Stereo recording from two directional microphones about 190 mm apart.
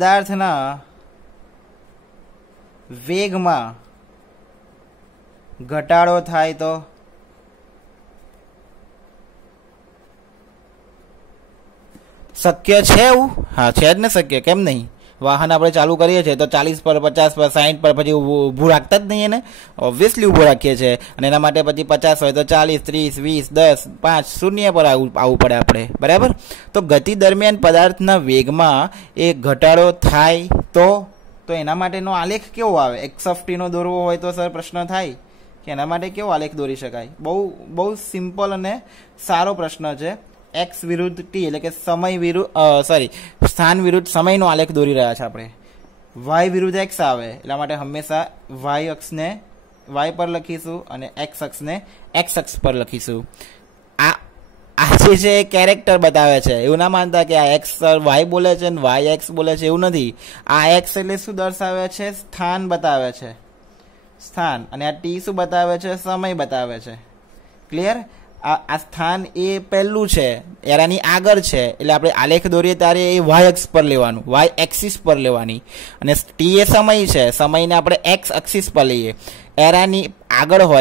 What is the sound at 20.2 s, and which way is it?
A man's voice, 45° right (ahead or behind).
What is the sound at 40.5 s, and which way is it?
A man's voice, centre (ahead or behind).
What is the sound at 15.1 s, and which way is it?
A man's voice, 30° right (ahead or behind).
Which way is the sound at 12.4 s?
35° right (ahead or behind).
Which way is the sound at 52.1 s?
25° right (ahead or behind).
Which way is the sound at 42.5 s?
35° right (ahead or behind).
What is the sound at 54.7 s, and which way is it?
Speech, 40° right (ahead or behind).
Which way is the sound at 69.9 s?
35° right (ahead or behind).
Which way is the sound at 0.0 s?
Centre (ahead or behind).